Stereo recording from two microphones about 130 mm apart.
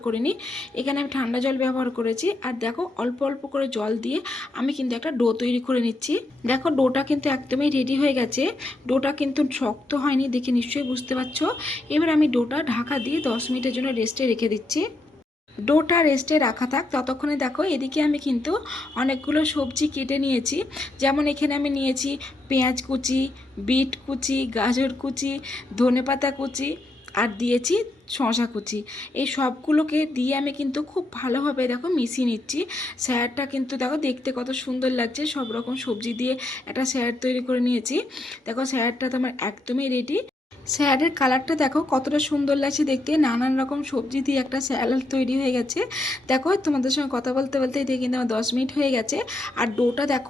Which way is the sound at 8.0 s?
15° left (ahead or behind).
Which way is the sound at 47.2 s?
25° left (ahead or behind).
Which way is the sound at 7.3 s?
15° left (ahead or behind).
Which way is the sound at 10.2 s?
45° right (ahead or behind).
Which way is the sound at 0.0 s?
10° left (ahead or behind).